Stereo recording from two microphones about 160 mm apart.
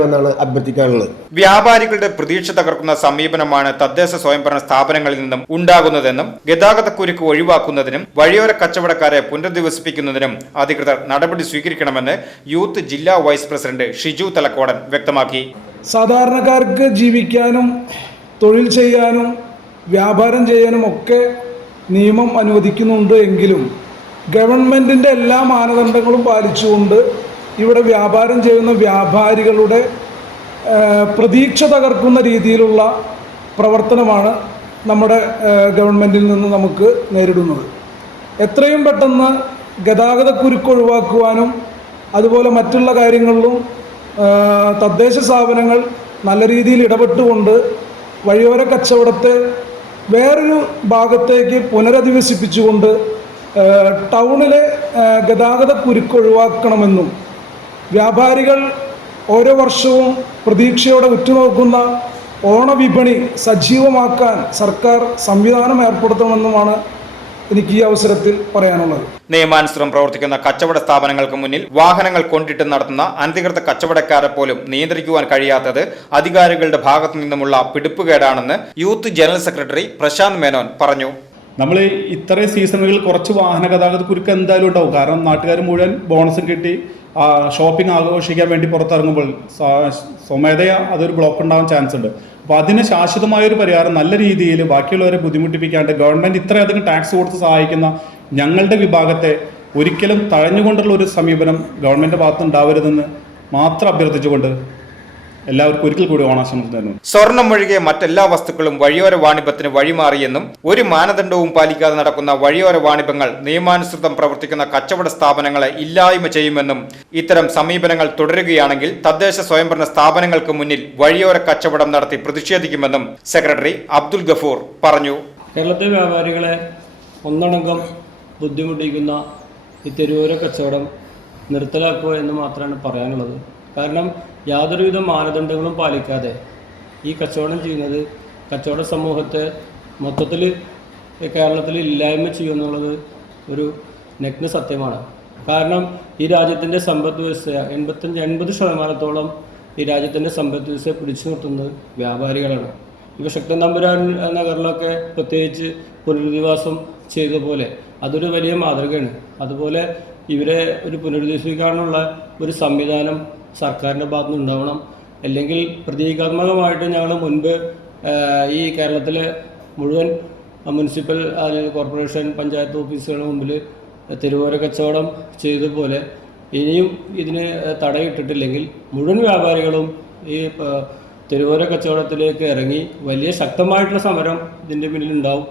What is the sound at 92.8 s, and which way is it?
A man's voice, 60° right (ahead or behind).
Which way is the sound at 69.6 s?
Centre (ahead or behind).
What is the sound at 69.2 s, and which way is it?
Speech, centre (ahead or behind).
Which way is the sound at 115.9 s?
Centre (ahead or behind).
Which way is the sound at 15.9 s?
45° right (ahead or behind).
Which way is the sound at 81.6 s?
60° right (ahead or behind).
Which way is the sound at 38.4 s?
45° right (ahead or behind).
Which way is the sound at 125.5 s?
55° right (ahead or behind).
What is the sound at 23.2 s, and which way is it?
A man's voice, 45° right (ahead or behind).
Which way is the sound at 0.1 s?
50° right (ahead or behind).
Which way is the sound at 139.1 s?
55° right (ahead or behind).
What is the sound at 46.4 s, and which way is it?
A man's voice, 45° right (ahead or behind).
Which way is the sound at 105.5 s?
55° right (ahead or behind).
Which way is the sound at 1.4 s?
Centre (ahead or behind).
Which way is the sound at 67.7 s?
45° right (ahead or behind).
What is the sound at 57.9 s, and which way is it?
A man's voice, 45° right (ahead or behind).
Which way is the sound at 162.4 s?
55° right (ahead or behind).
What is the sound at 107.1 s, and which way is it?
Speech, centre (ahead or behind).